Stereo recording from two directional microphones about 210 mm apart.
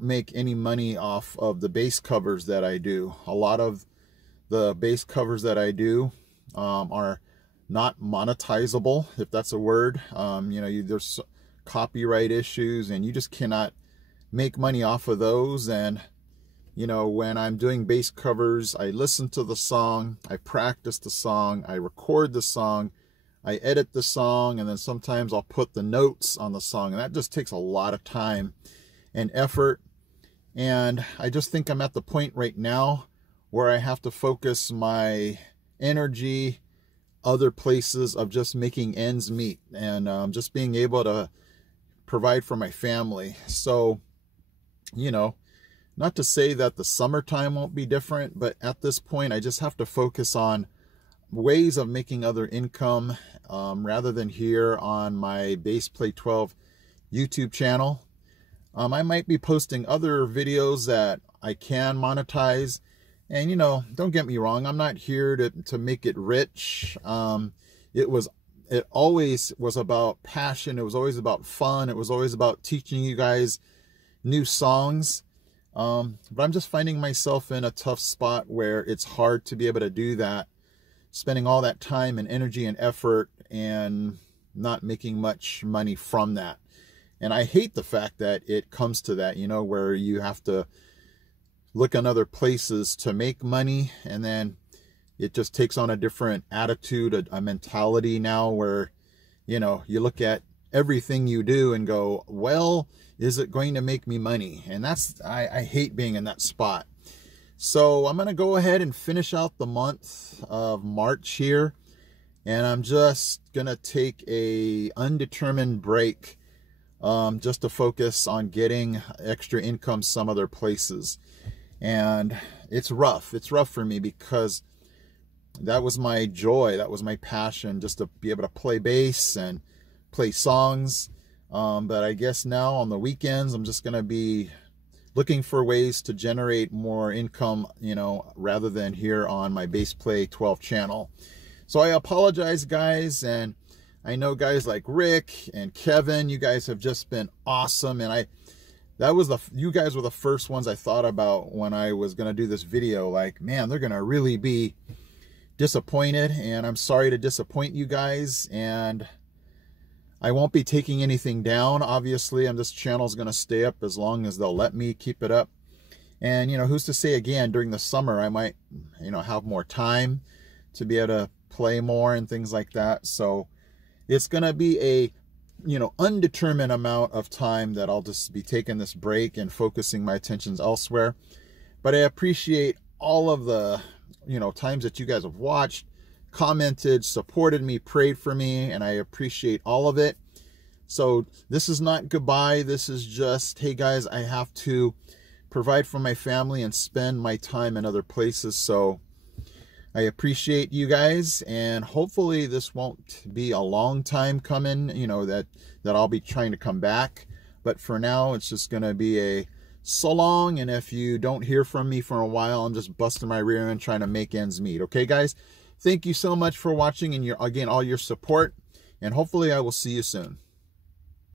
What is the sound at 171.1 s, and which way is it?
Speech, 5° right (ahead or behind).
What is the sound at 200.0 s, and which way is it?
Speech, centre (ahead or behind).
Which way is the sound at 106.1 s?
5° right (ahead or behind).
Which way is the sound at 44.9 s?
Centre (ahead or behind).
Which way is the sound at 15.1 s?
5° right (ahead or behind).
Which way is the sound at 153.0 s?
20° right (ahead or behind).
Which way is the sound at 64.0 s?
5° right (ahead or behind).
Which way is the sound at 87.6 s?
5° right (ahead or behind).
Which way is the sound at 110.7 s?
Centre (ahead or behind).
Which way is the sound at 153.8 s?
5° right (ahead or behind).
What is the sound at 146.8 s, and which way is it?
Speech, 5° right (ahead or behind).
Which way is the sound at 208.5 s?
5° right (ahead or behind).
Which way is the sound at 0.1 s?
Centre (ahead or behind).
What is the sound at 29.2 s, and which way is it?
Speech, centre (ahead or behind).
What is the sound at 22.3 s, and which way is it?
Speech, 5° right (ahead or behind).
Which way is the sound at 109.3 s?
Centre (ahead or behind).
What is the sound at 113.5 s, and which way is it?
Speech, centre (ahead or behind).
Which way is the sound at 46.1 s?
30° right (ahead or behind).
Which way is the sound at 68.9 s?
Centre (ahead or behind).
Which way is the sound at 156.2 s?
5° right (ahead or behind).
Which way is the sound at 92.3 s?
Centre (ahead or behind).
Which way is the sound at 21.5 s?
30° right (ahead or behind).